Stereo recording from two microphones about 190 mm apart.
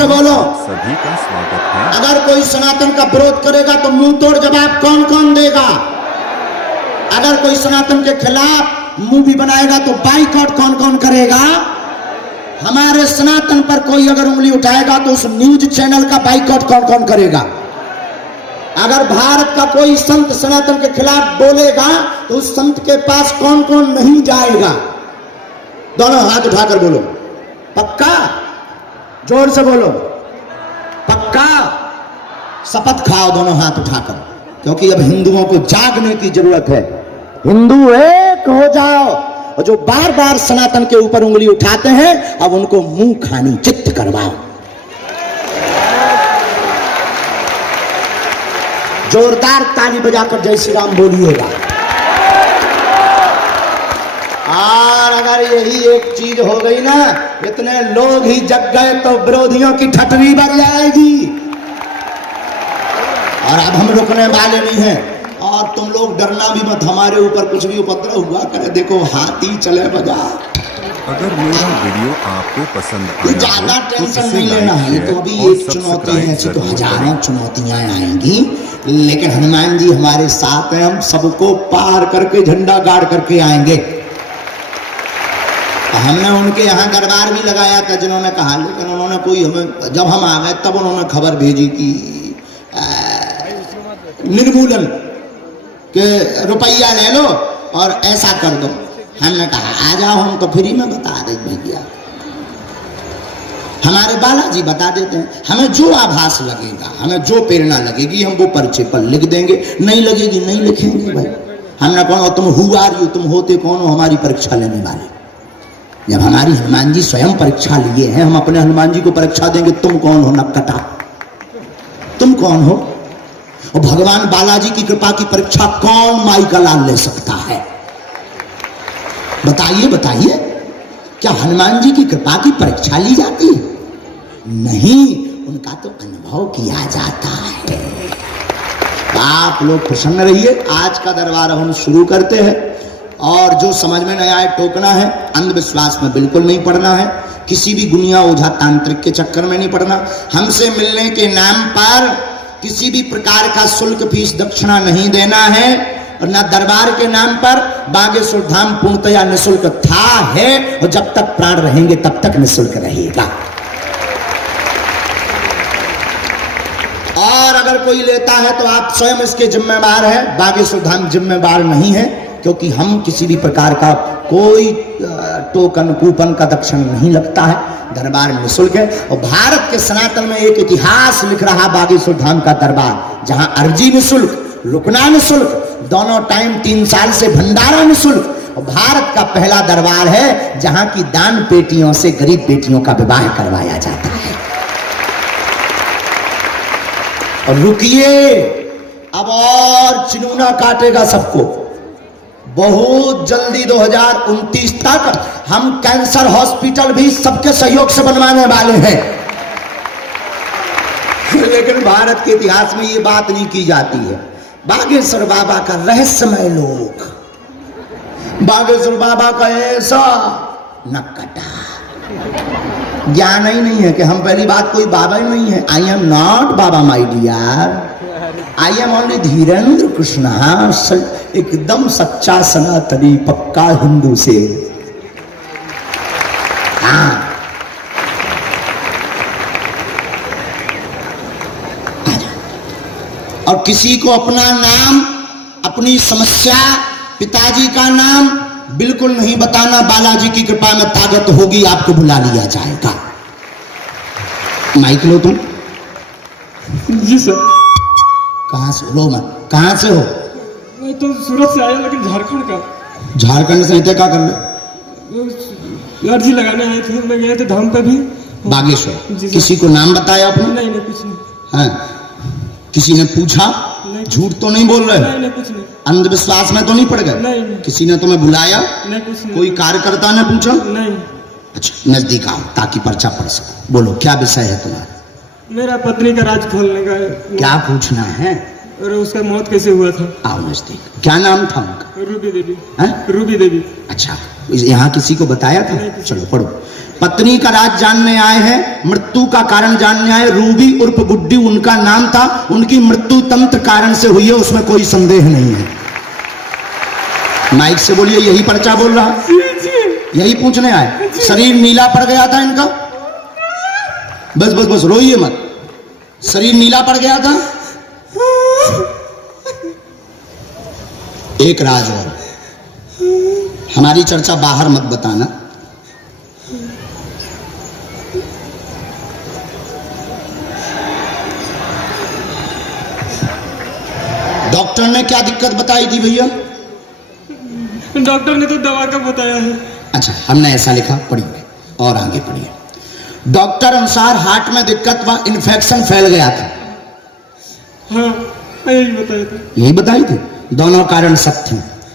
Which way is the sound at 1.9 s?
5° left (ahead or behind).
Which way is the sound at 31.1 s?
60° left (ahead or behind).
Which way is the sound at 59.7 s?
60° left (ahead or behind).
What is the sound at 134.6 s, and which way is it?
A man's voice, 30° left (ahead or behind).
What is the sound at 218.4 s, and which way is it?
A man's voice, 45° left (ahead or behind).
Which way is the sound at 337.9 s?
30° left (ahead or behind).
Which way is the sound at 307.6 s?
30° left (ahead or behind).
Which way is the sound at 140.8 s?
25° left (ahead or behind).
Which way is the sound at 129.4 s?
30° left (ahead or behind).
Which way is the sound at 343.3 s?
30° left (ahead or behind).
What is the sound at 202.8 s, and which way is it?
A man's voice, 30° left (ahead or behind).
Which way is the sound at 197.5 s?
50° left (ahead or behind).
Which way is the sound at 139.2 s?
25° left (ahead or behind).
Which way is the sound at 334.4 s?
35° left (ahead or behind).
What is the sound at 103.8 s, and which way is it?
A man's voice, 30° left (ahead or behind).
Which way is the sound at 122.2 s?
35° left (ahead or behind).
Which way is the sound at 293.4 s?
30° left (ahead or behind).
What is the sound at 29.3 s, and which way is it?
A man's voice, 45° left (ahead or behind).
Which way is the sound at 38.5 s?
15° right (ahead or behind).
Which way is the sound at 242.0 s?
30° left (ahead or behind).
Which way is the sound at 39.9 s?
10° left (ahead or behind).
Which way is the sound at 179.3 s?
25° left (ahead or behind).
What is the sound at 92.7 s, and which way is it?
Burping, 30° left (ahead or behind).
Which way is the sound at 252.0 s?
30° left (ahead or behind).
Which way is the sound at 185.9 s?
30° left (ahead or behind).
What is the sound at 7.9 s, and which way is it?
A man's voice, 35° left (ahead or behind).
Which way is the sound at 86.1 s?
35° left (ahead or behind).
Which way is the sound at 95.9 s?
30° left (ahead or behind).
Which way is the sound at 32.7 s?
40° left (ahead or behind).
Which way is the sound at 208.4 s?
25° left (ahead or behind).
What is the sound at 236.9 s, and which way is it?
Throat clearing, 30° left (ahead or behind).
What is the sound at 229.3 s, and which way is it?
A man's voice, 25° left (ahead or behind).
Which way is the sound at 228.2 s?
25° left (ahead or behind).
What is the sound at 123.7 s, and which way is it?
A man's voice, 35° left (ahead or behind).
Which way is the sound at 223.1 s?
25° left (ahead or behind).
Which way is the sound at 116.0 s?
30° left (ahead or behind).